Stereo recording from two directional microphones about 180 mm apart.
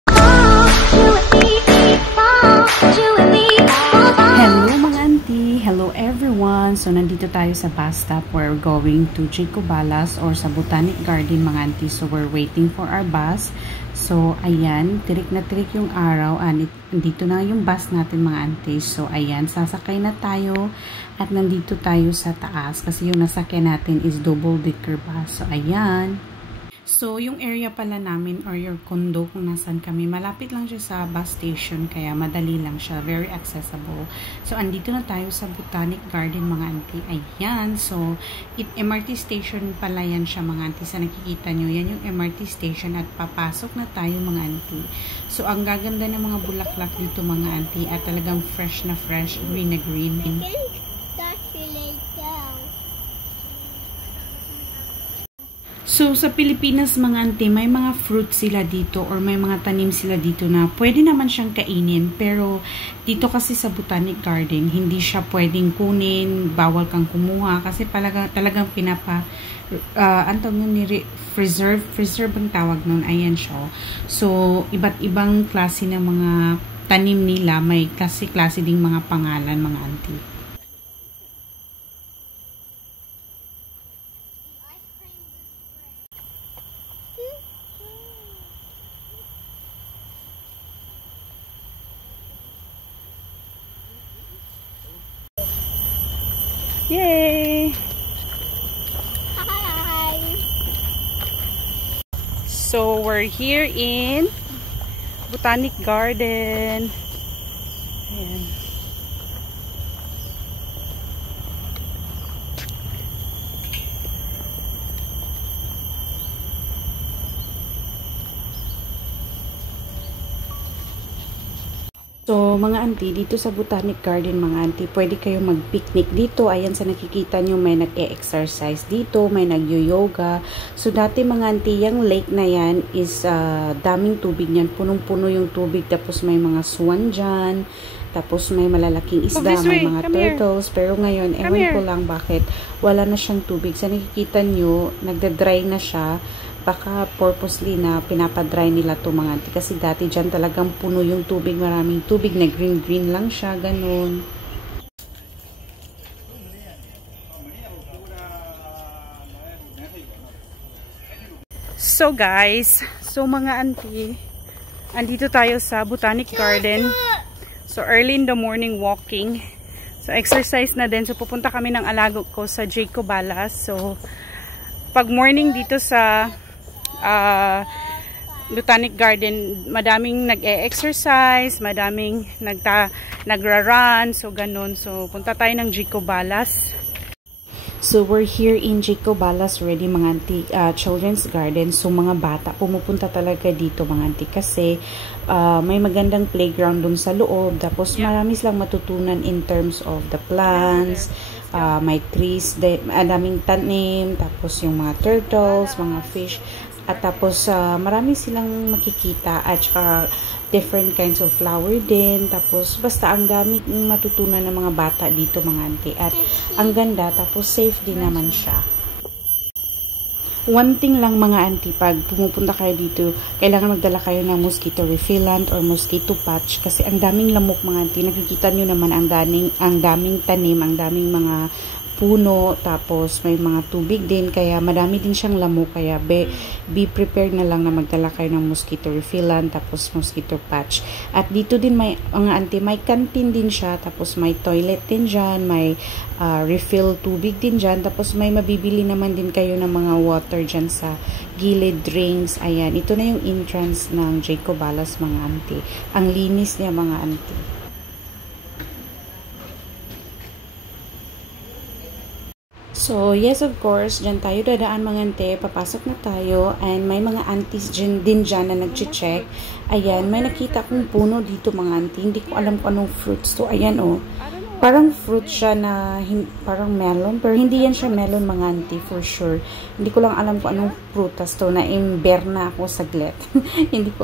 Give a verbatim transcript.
Hello mga auntie! Hello everyone! So nandito tayo sa bus stop. We're going to Chico Balas or sa Botanic Garden mga auntie. So we're waiting for our bus. So ayan, tirik na tirik yung araw. Nandito na yung bus natin mga auntie. So ayan, sasakay na tayo at nandito tayo sa taas kasi yung nasakyan natin is double decker bus. So ayan. So, yung area pala namin or your condo kung nasan kami, malapit lang siya sa bus station kaya madali lang siya. Very accessible. So, andito na tayo sa Botanic Garden mga auntie. Ayan. So, it, M R T station pala yan siya mga auntie. Sa nakikita nyo, yan yung M R T station at papasok na tayo mga auntie. So, ang gaganda ng mga bulaklak dito mga auntie at talagang fresh na fresh, green na green. So, sa Pilipinas mga auntie, may mga fruit sila dito or may mga tanim sila dito na pwede naman siyang kainin. Pero, dito kasi sa Botanic Garden, hindi siya pwedeng kunin, bawal kang kumuha kasi talaga, talagang pinapa, uh, antong yun, preserve, preserve ang tawag nun, ayan siya. So, iba't ibang klase ng mga tanim nila, may klase-klase ding mga pangalan mga auntie. Yay! Hi! So, we're here in Botanic Garden. Ayan. So, mga auntie, dito sa Botanic Garden, mga auntie, pwede kayo mag-picnic dito. Ayan, sa nakikita nyo, may nag-e-exercise dito, may nag-yoga. So, dati, mga auntie, yung lake na yan is uh, daming tubig yan. Punong-puno yung tubig, tapos may mga swan dyan. Tapos, may malalaking isda, oh, may mga turtles. Here. Pero ngayon, Come ewan here. ko lang bakit wala na siyang tubig. Sa nakikita nyo, nagda-dry na siya. Baka purposely na pinapadry nila to mga auntie. Kasi dati dyan talagang puno yung tubig. Maraming tubig na green-green lang siya. Ganun. So guys, so mga auntie, andito tayo sa Botanic Garden. So early in the morning walking. So exercise na din. So pupunta kami ng alago ko sa Chico Balas. So pag morning dito sa Uh, Botanic Garden, madaming nag-e-exercise, madaming nagta nagra-run, so ganun. So punta tayo ng Chico Balas. So we're here in Chico Balas already mga auntie, uh, children's garden. So mga bata pumupunta talaga dito mga auntie kasi uh, may magandang playground dun sa loob. Tapos marami silang matutunan in terms of the plants. Uh, may trees, daming tanim, tapos yung mga turtles, mga fish. At tapos, uh, marami silang makikita at saka different kinds of flower din. Tapos, basta ang dami matutunan ng mga bata dito mga auntie. At ang ganda, tapos safe din naman siya. One thing lang mga auntie, pag pumupunta kayo dito, kailangan magdala kayo ng mosquito repellent or mosquito patch. Kasi ang daming lamok mga auntie. Nakikita nyo naman ang daming, ang daming tanim, ang daming mga puno, tapos may mga tubig din, kaya madami din siyang lamok, kaya be, be prepared na lang na magdala kayo ng mosquito repellent, tapos mosquito patch. At dito din may, mga auntie, may canteen din siya, tapos may toilet din dyan, may uh, refill tubig din dyan, tapos may mabibili naman din kayo ng mga water dyan sa gilid, drinks. Ayan, ito na yung entrance ng Chico Balas mga auntie. Ang linis niya mga auntie. So, yes, of course, dyan tayo dadaan mga auntie, papasok na tayo, and may mga aunties dyan, din dyan na nag-check. Ayan, may nakita kong puno dito mga auntie, hindi ko alam kung anong fruits to. Ayan, oh, parang fruit siya na, parang melon, pero hindi yan siya melon mga auntie, for sure. Hindi ko lang alam kung anong prutas to, na-imber na ako saglit. Hindi ko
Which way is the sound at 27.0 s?
25° right (ahead or behind).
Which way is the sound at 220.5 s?
40° right (ahead or behind).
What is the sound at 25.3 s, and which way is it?
Speech, 25° right (ahead or behind).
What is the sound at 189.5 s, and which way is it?
A woman's voice, 40° right (ahead or behind).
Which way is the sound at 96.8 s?
10° left (ahead or behind).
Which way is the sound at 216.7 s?
30° right (ahead or behind).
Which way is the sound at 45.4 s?
30° right (ahead or behind).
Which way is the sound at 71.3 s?
30° right (ahead or behind).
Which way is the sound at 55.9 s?
30° right (ahead or behind).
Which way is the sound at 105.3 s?
5° left (ahead or behind).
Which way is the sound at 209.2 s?
35° right (ahead or behind).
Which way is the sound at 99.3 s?
25° left (ahead or behind).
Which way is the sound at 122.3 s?
40° right (ahead or behind).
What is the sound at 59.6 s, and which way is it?
A woman's voice, 30° right (ahead or behind).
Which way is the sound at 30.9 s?
30° right (ahead or behind).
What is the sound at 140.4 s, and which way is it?
Speech, 30° right (ahead or behind).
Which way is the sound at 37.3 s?
25° right (ahead or behind).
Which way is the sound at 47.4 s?
30° right (ahead or behind).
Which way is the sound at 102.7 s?
5° left (ahead or behind).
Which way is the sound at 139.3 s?
Centre (ahead or behind).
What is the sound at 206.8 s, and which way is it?
A woman's voice, 35° right (ahead or behind).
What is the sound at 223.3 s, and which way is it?
A woman's voice, 40° right (ahead or behind).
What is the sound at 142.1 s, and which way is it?
A woman's voice, 35° right (ahead or behind).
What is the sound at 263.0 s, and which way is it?
A woman's voice, 40° right (ahead or behind).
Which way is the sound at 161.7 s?
20° left (ahead or behind).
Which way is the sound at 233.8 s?
40° right (ahead or behind).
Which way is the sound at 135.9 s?
35° right (ahead or behind).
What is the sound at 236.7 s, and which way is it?
A woman's voice, 40° right (ahead or behind).